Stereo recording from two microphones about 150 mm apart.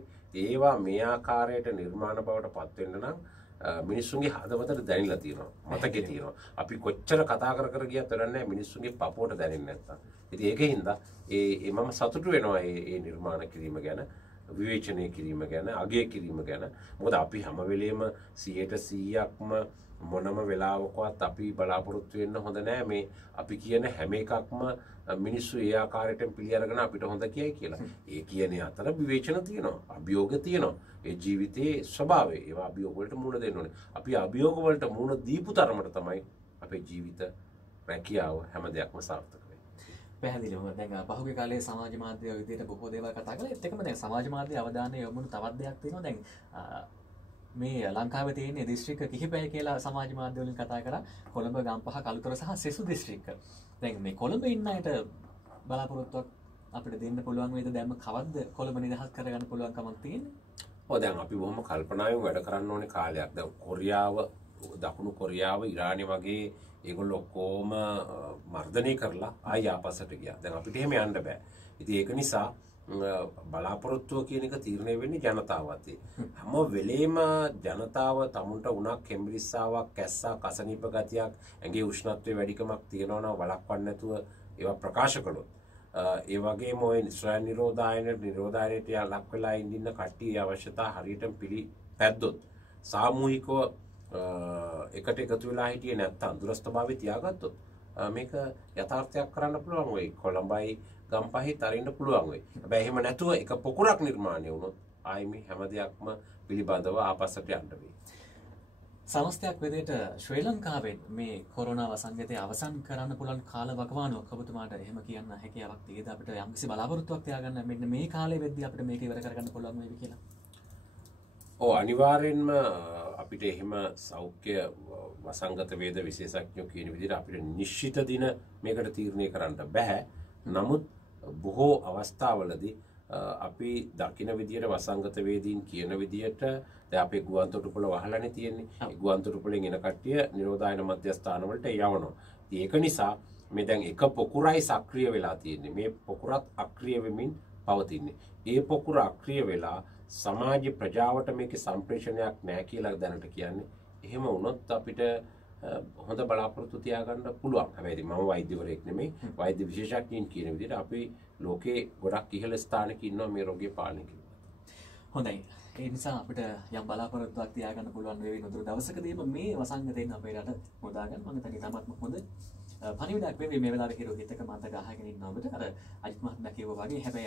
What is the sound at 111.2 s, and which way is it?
Speech, 10° left (ahead or behind).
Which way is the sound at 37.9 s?
10° right (ahead or behind).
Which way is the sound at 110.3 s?
25° left (ahead or behind).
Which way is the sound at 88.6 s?
15° right (ahead or behind).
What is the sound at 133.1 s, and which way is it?
Speech, 15° right (ahead or behind).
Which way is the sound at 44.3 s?
10° left (ahead or behind).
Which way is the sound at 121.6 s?
30° right (ahead or behind).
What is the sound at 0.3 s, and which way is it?
A man's voice, 5° right (ahead or behind).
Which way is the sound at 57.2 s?
10° left (ahead or behind).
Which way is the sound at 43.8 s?
15° left (ahead or behind).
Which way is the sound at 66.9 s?
15° right (ahead or behind).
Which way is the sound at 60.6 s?
20° right (ahead or behind).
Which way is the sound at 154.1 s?
5° right (ahead or behind).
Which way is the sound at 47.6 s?
5° left (ahead or behind).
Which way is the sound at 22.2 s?
5° right (ahead or behind).